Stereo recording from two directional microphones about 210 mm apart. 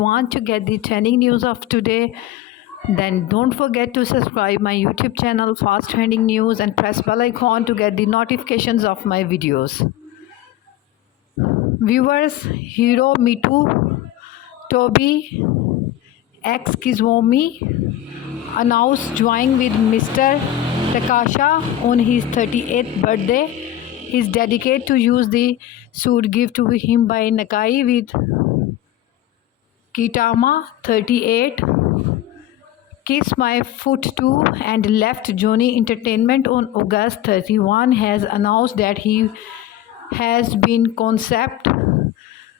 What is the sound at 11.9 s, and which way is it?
Speech, 45° left (ahead or behind).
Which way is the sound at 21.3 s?
40° left (ahead or behind).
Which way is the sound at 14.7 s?
45° left (ahead or behind).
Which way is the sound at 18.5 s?
40° left (ahead or behind).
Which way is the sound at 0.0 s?
45° left (ahead or behind).